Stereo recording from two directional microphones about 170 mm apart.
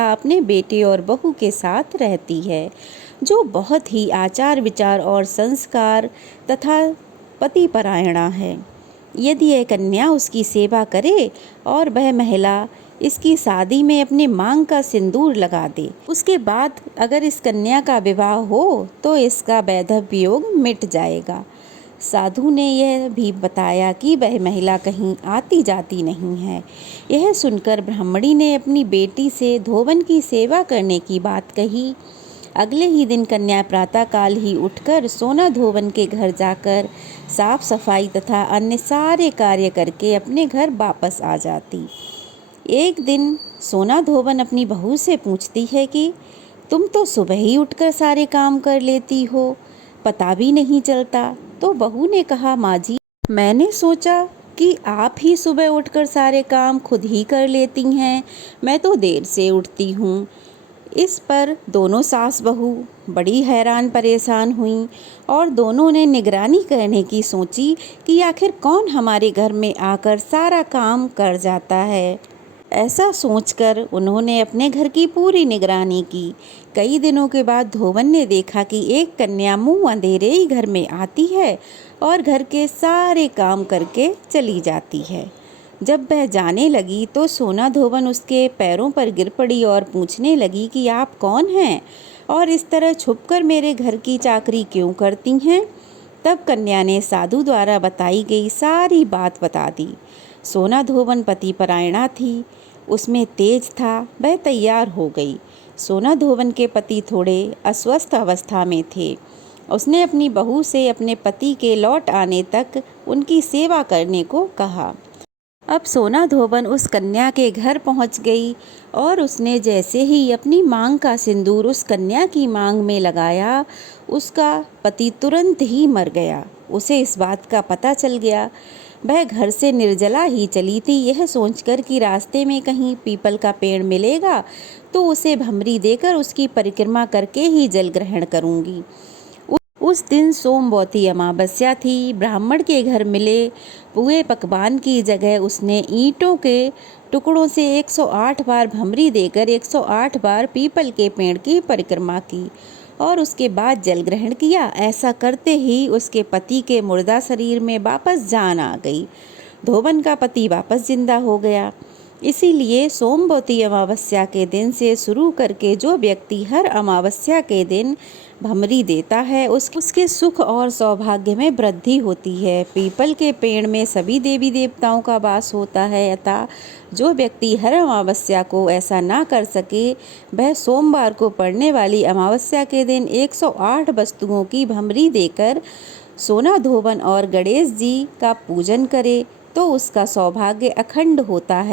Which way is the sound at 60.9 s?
45° right (ahead or behind).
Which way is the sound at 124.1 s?
40° right (ahead or behind).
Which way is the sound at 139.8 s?
40° right (ahead or behind).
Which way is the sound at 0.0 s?
50° right (ahead or behind).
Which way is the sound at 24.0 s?
40° right (ahead or behind).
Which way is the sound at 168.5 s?
45° right (ahead or behind).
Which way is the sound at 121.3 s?
45° right (ahead or behind).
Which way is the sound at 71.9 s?
45° right (ahead or behind).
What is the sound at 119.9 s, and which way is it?
A woman's voice, 50° right (ahead or behind).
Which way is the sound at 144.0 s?
45° right (ahead or behind).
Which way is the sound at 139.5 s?
55° right (ahead or behind).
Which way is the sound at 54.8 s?
50° right (ahead or behind).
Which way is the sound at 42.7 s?
45° right (ahead or behind).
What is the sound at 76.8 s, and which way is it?
Speech, 55° right (ahead or behind).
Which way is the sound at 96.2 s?
45° right (ahead or behind).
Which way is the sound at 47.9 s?
40° right (ahead or behind).